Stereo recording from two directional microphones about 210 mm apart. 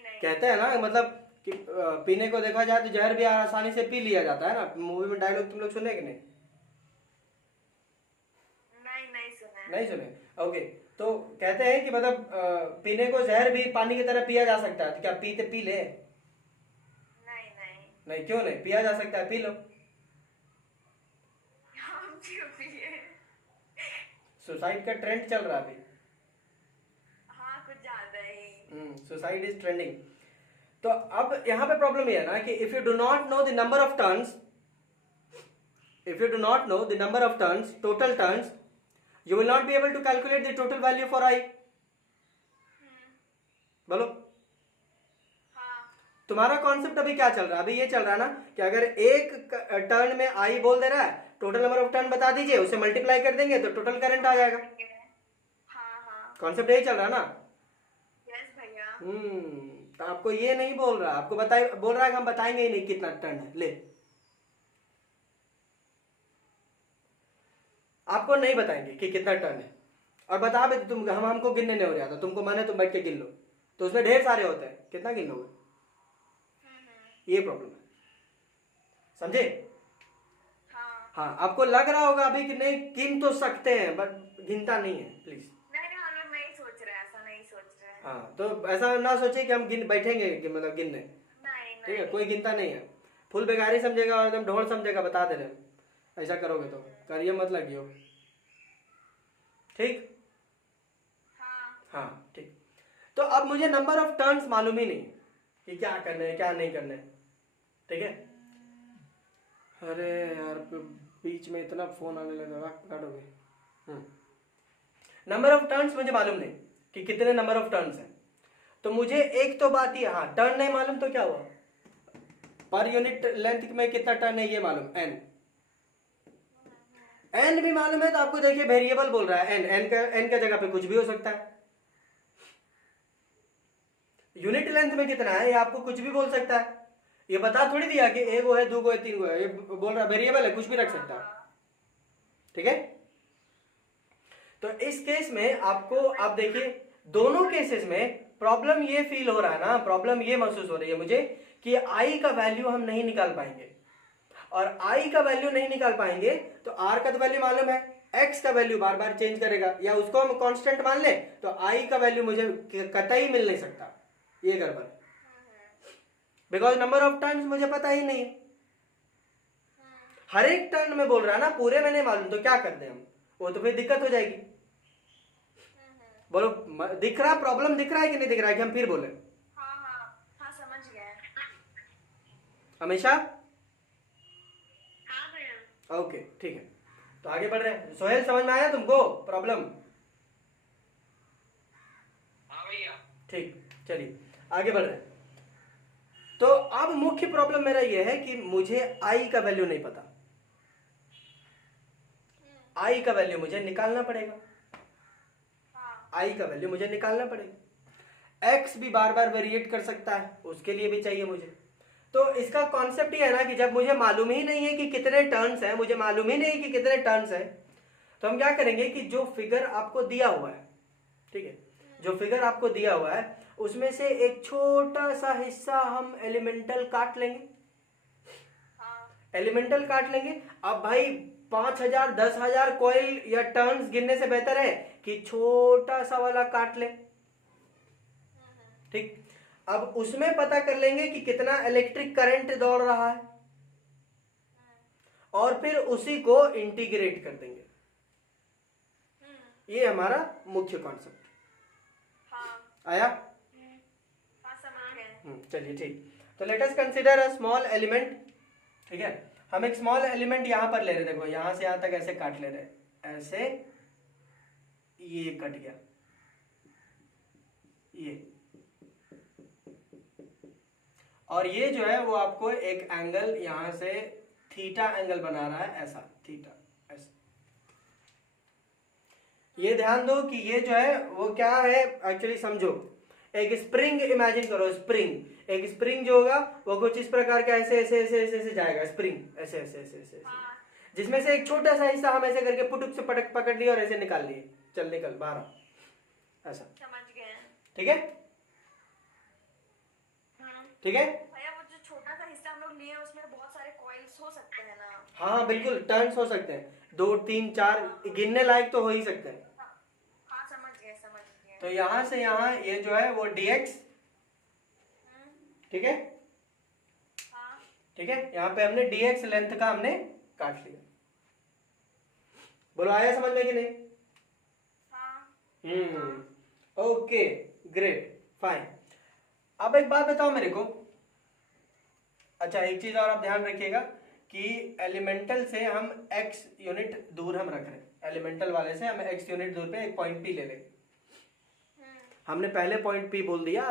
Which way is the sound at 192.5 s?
40° right (ahead or behind).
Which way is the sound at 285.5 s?
10° right (ahead or behind).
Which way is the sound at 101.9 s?
10° right (ahead or behind).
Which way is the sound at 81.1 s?
15° right (ahead or behind).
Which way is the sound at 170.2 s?
10° right (ahead or behind).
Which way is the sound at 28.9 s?
10° right (ahead or behind).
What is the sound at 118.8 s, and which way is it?
Speech, 5° right (ahead or behind).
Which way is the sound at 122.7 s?
20° right (ahead or behind).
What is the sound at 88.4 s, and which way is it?
A man's voice, 10° right (ahead or behind).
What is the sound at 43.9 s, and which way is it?
Speech, 15° right (ahead or behind).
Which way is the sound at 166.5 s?
5° right (ahead or behind).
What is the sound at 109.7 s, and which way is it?
Speech, 10° right (ahead or behind).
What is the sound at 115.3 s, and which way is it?
A man's voice, 10° right (ahead or behind).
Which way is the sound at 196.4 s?
15° right (ahead or behind).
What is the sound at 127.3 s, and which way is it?
A man's voice, 20° right (ahead or behind).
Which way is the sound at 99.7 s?
10° right (ahead or behind).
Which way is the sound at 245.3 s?
10° right (ahead or behind).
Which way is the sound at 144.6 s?
10° right (ahead or behind).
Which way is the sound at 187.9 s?
10° right (ahead or behind).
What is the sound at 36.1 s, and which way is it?
A woman's voice, 15° right (ahead or behind).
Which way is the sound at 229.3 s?
10° right (ahead or behind).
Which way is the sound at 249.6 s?
10° right (ahead or behind).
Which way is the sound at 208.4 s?
20° right (ahead or behind).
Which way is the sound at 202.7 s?
5° right (ahead or behind).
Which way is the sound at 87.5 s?
45° right (ahead or behind).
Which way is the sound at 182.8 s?
5° right (ahead or behind).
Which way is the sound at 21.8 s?
45° right (ahead or behind).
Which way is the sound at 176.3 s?
10° right (ahead or behind).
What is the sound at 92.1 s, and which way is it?
Speech, 20° right (ahead or behind).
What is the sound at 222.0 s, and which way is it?
Speech, 10° right (ahead or behind).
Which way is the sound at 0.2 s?
15° right (ahead or behind).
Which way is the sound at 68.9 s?
10° right (ahead or behind).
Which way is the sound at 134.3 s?
10° right (ahead or behind).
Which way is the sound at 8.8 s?
45° right (ahead or behind).